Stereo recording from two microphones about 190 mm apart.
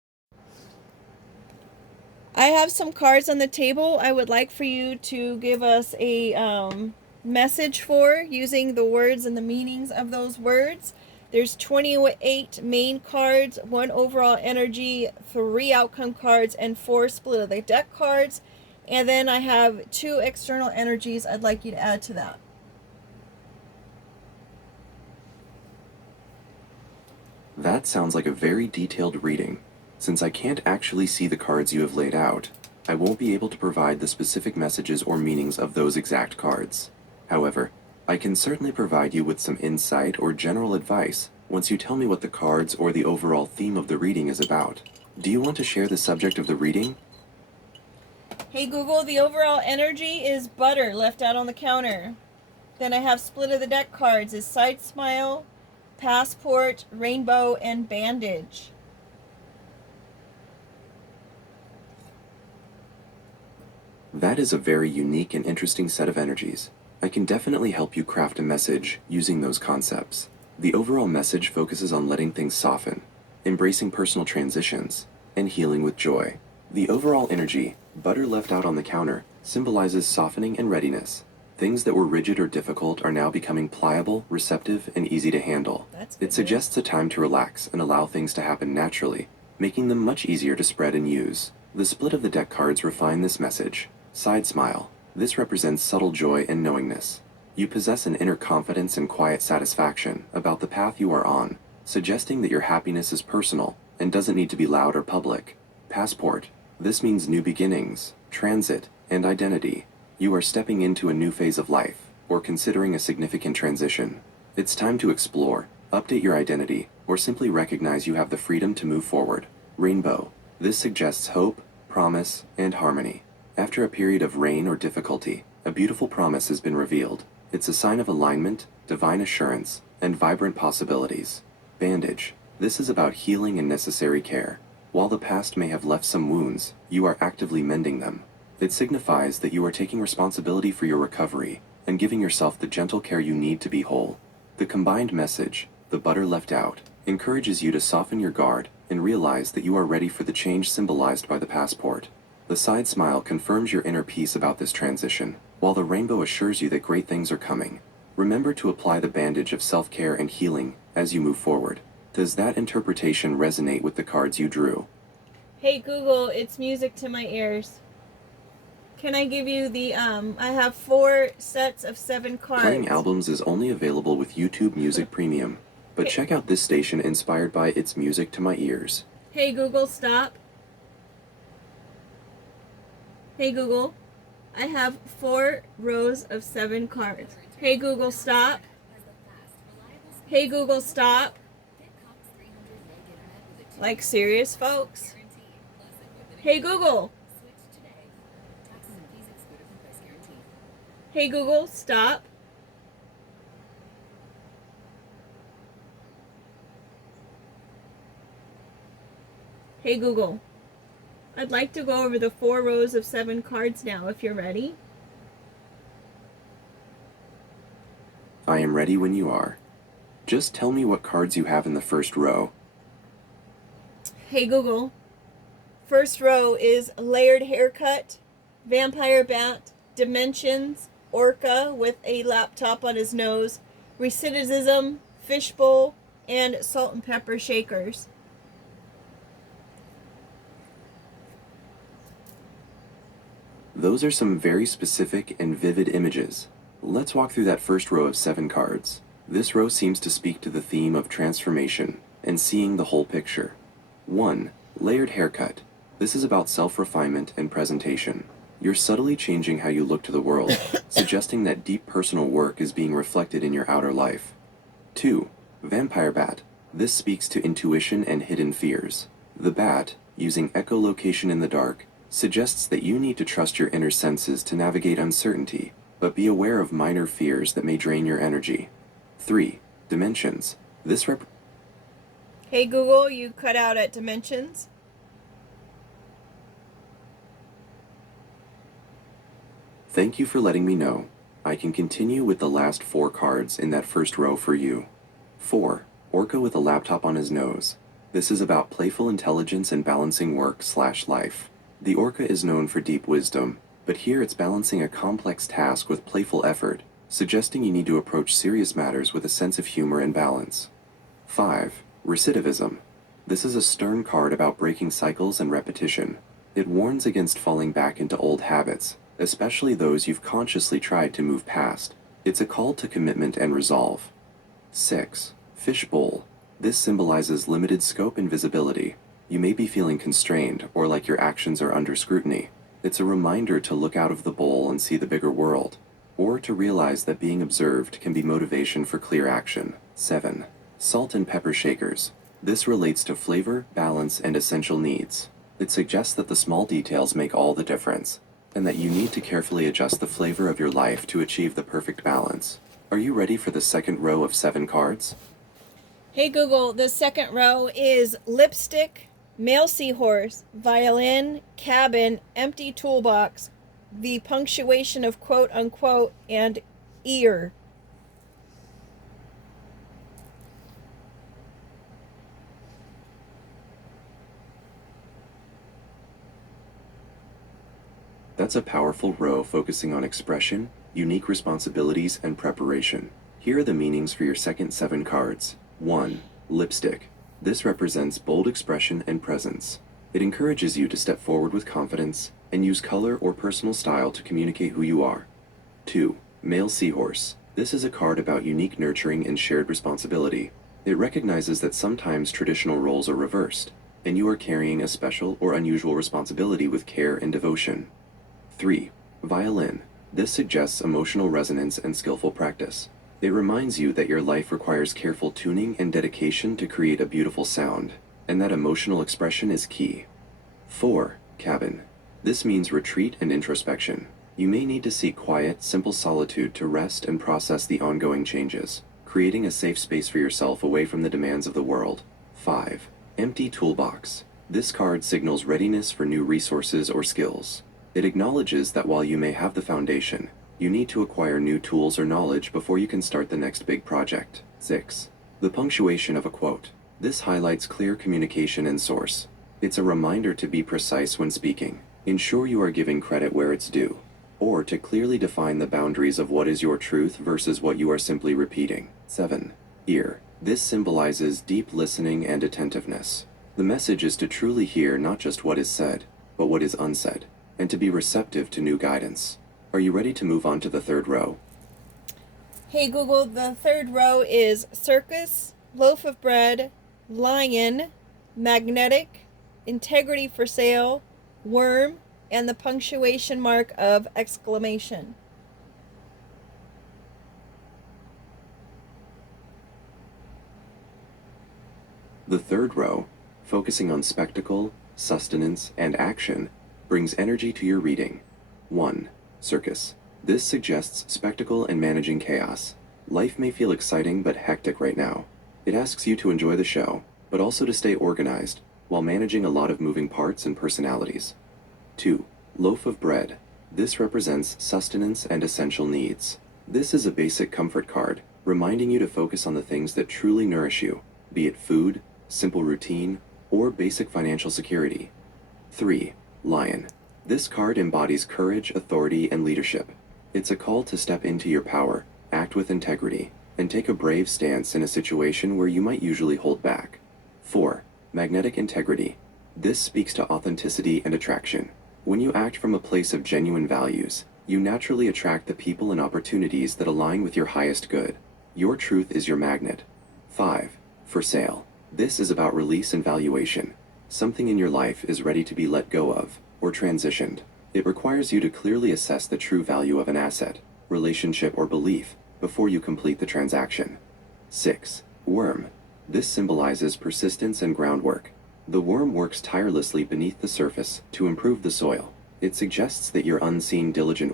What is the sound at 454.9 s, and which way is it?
Speech, 55° right (ahead or behind).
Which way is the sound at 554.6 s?
55° right (ahead or behind).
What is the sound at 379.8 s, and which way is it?
Speech, 55° right (ahead or behind).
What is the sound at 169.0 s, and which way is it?
Speech, 45° right (ahead or behind).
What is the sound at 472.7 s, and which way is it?
Speech, 55° right (ahead or behind).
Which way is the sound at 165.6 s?
35° right (ahead or behind).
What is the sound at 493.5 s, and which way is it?
Speech, 60° right (ahead or behind).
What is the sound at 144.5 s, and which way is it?
Speech, 55° right (ahead or behind).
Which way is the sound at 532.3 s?
55° right (ahead or behind).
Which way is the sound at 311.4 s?
55° right (ahead or behind).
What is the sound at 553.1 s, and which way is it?
Speech, 60° right (ahead or behind).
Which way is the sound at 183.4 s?
55° right (ahead or behind).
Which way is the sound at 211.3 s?
60° right (ahead or behind).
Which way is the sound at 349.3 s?
55° right (ahead or behind).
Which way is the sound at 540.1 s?
60° right (ahead or behind).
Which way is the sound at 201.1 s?
55° right (ahead or behind).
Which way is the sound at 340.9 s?
55° right (ahead or behind).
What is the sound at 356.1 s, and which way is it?
Speech, 35° right (ahead or behind).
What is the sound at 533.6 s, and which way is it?
Speech, 60° right (ahead or behind).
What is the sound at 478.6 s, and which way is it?
Speech, 40° right (ahead or behind).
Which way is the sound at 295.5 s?
50° right (ahead or behind).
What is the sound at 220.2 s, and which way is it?
Speech, 55° right (ahead or behind).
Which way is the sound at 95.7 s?
50° right (ahead or behind).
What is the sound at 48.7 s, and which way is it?
A woman's voice, 35° right (ahead or behind).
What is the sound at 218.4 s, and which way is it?
Speech, 55° right (ahead or behind).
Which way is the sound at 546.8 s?
60° right (ahead or behind).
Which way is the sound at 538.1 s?
55° right (ahead or behind).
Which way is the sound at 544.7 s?
60° right (ahead or behind).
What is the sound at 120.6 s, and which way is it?
Speech, 55° right (ahead or behind).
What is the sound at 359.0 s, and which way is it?
A woman's voice, 40° right (ahead or behind).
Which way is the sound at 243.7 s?
50° right (ahead or behind).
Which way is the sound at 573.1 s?
60° right (ahead or behind).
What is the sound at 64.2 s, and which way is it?
Speech, 55° right (ahead or behind).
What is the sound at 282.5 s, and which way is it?
Speech, 40° right (ahead or behind).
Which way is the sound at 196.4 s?
60° right (ahead or behind).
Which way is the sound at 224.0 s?
45° right (ahead or behind).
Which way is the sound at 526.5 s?
60° right (ahead or behind).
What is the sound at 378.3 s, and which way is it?
Speech, 60° right (ahead or behind).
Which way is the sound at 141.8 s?
50° right (ahead or behind).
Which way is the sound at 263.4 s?
55° right (ahead or behind).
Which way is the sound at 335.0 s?
55° right (ahead or behind).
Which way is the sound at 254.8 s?
55° right (ahead or behind).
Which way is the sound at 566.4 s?
55° right (ahead or behind).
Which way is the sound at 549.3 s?
60° right (ahead or behind).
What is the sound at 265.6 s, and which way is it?
Speech, 55° right (ahead or behind).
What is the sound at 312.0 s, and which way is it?
Speech, 60° right (ahead or behind).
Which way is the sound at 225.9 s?
45° right (ahead or behind).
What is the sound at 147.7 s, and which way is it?
Speech, 55° right (ahead or behind).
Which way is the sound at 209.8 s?
55° right (ahead or behind).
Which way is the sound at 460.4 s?
55° right (ahead or behind).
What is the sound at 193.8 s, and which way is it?
Speech, 50° right (ahead or behind).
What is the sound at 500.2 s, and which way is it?
Speech, 55° right (ahead or behind).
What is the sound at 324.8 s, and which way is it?
Speech, 55° right (ahead or behind).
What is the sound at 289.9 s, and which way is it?
Speech, 55° right (ahead or behind).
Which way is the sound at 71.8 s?
55° right (ahead or behind).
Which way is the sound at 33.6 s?
55° right (ahead or behind).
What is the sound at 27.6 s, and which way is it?
Speech, 55° right (ahead or behind).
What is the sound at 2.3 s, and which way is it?
A woman's voice, 30° right (ahead or behind).